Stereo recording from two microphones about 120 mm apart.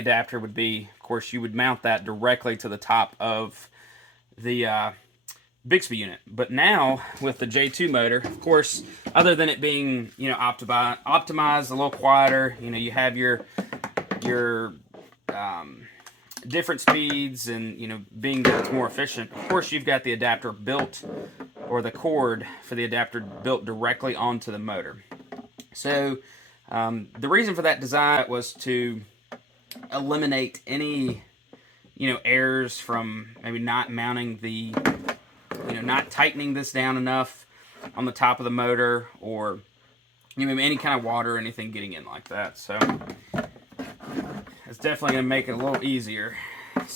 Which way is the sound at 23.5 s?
20° right (ahead or behind).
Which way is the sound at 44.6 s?
20° right (ahead or behind).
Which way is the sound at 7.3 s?
45° right (ahead or behind).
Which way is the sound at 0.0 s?
25° right (ahead or behind).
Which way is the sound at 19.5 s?
20° right (ahead or behind).